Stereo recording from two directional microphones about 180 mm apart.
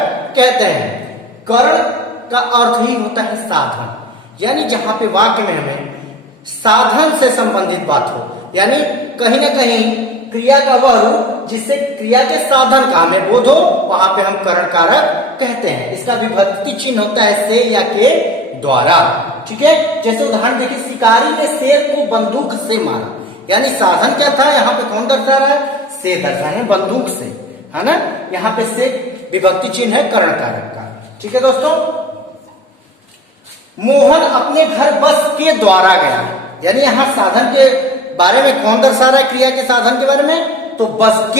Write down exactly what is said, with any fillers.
कहते हैं करण का अर्थ ही होता है साधन, यानी जहां पे वाक्य में हमें साधन से संबंधित बात हो, यानी कहीं ना कहीं क्रिया का वह रूप जिससे क्रिया के साधन का हमें बोध हो, वहां पे हम करण कारक कहते हैं। इसका विभक्ति चिन्ह होता है से या के द्वारा। ठीक है, जैसे उदाहरण देखिए, शिकारी ने शेर को बंदूक से मारा, यानी साधन क्या था, यहाँ पे कौन दर्शा रहा है, से दर्शा है बंदूक से, है ना। यहाँ पे से विभक्ति चिन्ह है करण कारक का। ठीक है दोस्तों, मोहन अपने घर बस के द्वारा गया, यानी यहाँ साधन के बारे में कौन दर्शा रहा है, क्रिया के साधन के बारे में, तो बस के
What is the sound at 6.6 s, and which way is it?
A man's voice, 25° right (ahead or behind).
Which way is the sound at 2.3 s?
25° right (ahead or behind).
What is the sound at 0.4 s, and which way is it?
A man's voice, 25° right (ahead or behind).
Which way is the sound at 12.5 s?
25° right (ahead or behind).